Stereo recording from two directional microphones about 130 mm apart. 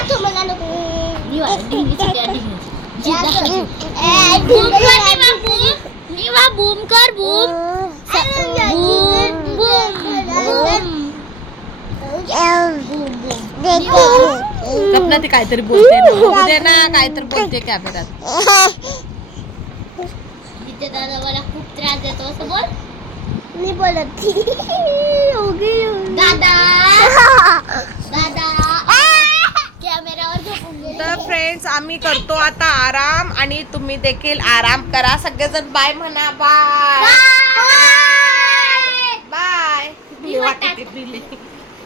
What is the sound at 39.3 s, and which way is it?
Child singing, 25° right (ahead or behind).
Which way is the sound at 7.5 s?
15° right (ahead or behind).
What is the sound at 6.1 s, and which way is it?
Child singing, 10° left (ahead or behind).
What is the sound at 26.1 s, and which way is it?
Child singing, 50° right (ahead or behind).